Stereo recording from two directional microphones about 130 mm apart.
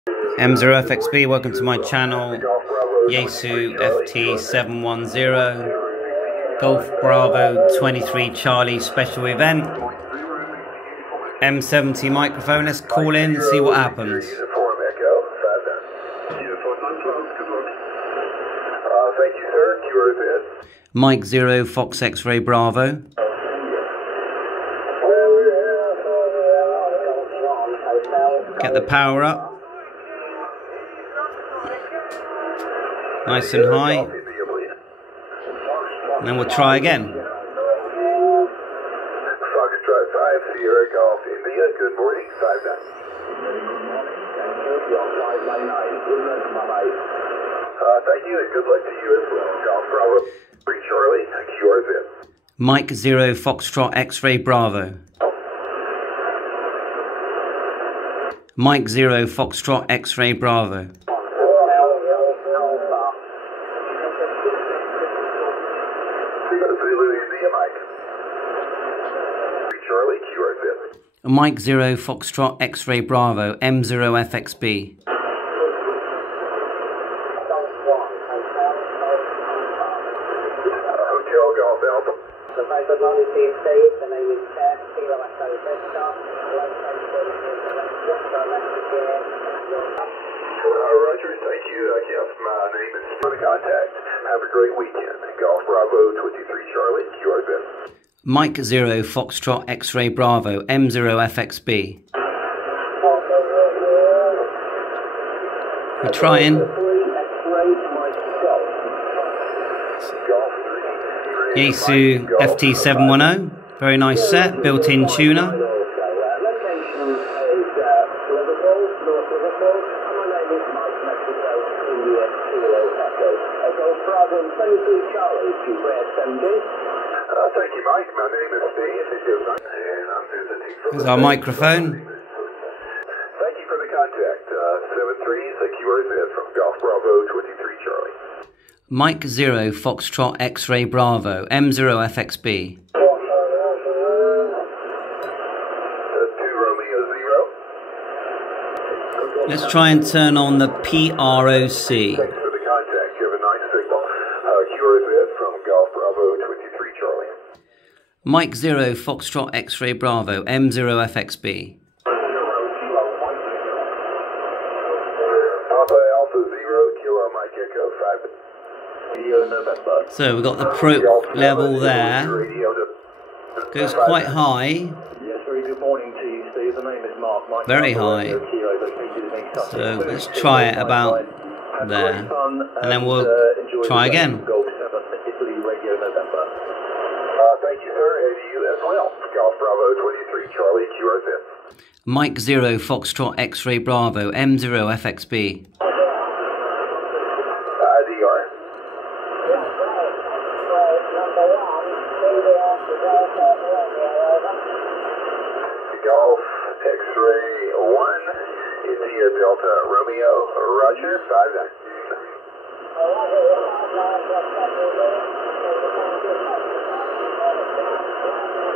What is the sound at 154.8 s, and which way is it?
Speech, 35° right (ahead or behind).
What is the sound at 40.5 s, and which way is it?
Radio, 10° right (ahead or behind).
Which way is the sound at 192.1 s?
Centre (ahead or behind).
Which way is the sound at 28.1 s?
10° right (ahead or behind).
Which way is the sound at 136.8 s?
15° right (ahead or behind).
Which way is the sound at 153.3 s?
15° right (ahead or behind).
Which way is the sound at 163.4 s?
20° right (ahead or behind).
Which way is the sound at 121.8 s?
20° right (ahead or behind).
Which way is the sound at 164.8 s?
15° right (ahead or behind).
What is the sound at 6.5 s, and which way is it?
Speech, 15° left (ahead or behind).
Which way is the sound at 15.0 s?
20° right (ahead or behind).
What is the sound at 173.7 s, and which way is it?
Speech, 5° left (ahead or behind).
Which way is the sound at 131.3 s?
15° right (ahead or behind).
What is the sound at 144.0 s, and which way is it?
Mantra, 5° right (ahead or behind).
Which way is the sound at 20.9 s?
25° right (ahead or behind).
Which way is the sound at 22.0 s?
20° right (ahead or behind).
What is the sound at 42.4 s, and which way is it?
Radio, 40° right (ahead or behind).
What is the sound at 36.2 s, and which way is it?
Speech, 5° right (ahead or behind).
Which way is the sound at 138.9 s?
10° right (ahead or behind).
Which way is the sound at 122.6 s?
10° right (ahead or behind).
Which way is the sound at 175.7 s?
5° left (ahead or behind).